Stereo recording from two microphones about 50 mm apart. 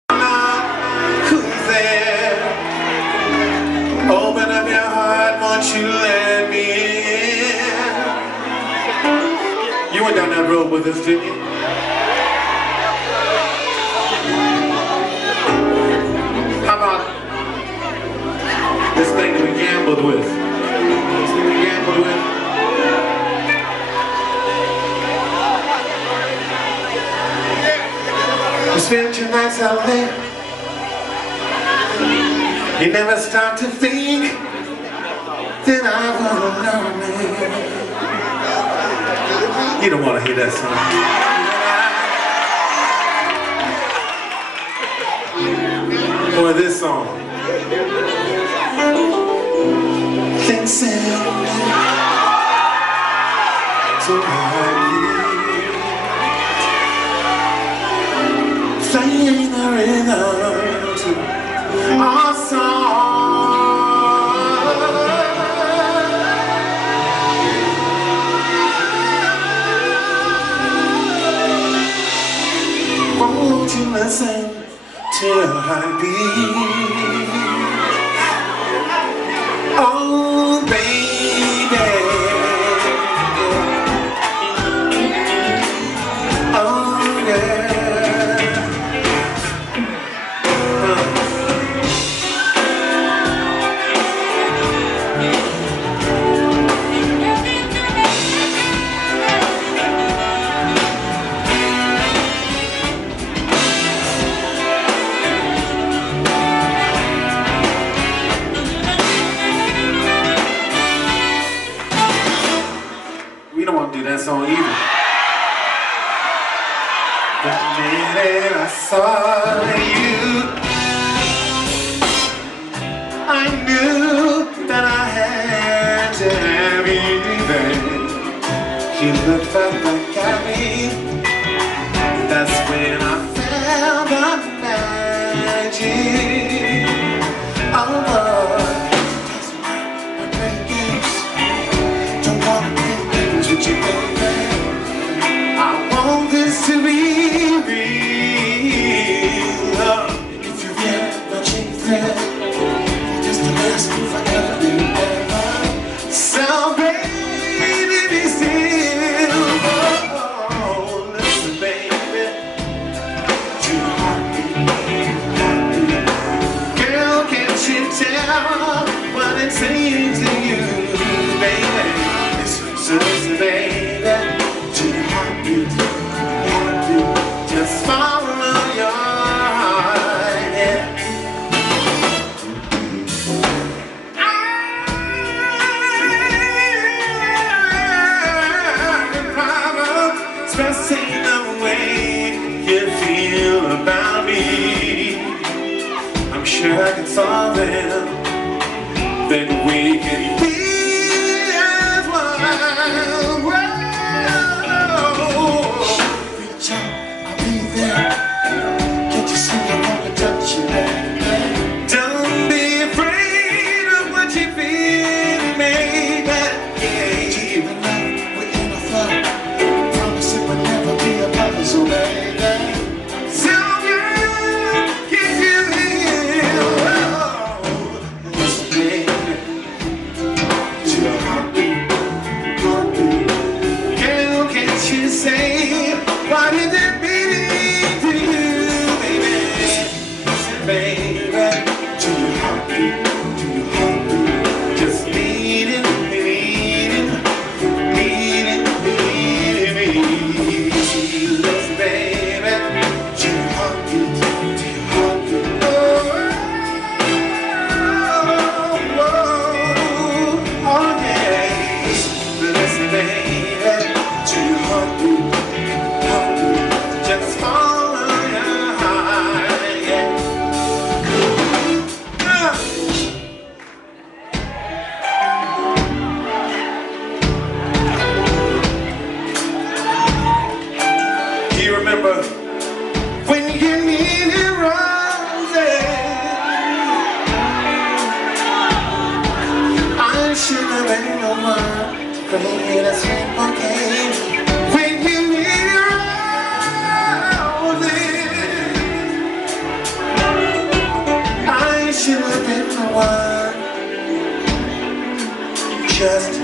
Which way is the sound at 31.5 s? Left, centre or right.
Centre.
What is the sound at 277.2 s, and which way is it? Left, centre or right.
Music, centre.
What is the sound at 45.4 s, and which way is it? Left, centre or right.
Music, left.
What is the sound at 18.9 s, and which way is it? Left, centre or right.
Music, centre.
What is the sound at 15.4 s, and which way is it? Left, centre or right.
Music, centre.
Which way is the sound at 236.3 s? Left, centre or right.
Centre.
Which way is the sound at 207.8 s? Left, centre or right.
Centre.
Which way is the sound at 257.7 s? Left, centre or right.
Centre.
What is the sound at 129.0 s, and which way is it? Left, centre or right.
Music, centre.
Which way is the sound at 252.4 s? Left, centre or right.
Centre.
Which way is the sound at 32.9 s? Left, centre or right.
Centre.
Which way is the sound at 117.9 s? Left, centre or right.
Centre.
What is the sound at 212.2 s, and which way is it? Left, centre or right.
Music, centre.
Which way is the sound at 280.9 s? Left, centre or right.
Centre.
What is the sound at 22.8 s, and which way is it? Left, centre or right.
Music, left.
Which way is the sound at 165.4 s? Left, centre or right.
Centre.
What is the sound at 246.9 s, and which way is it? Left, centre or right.
Music, centre.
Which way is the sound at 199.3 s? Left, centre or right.
Centre.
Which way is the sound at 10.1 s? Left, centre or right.
Centre.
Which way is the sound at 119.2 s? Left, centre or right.
Centre.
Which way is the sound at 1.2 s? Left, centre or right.
Centre.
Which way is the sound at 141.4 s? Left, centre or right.
Centre.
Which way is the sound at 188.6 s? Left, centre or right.
Centre.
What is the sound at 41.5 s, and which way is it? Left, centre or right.
Music, centre.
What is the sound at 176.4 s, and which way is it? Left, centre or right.
Music, centre.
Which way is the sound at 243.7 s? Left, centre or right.
Centre.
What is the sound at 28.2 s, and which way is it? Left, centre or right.
Music, centre.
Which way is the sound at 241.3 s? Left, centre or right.
Centre.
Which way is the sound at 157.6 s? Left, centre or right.
Centre.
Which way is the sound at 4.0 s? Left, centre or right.
Centre.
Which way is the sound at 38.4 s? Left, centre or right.
Left.